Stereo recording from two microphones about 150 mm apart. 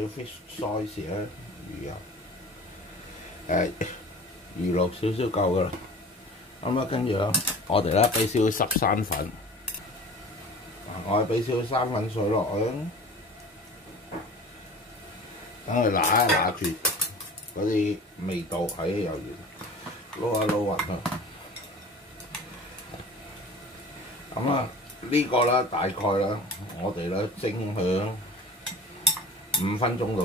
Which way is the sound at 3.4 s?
55° left (ahead or behind).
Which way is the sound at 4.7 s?
40° left (ahead or behind).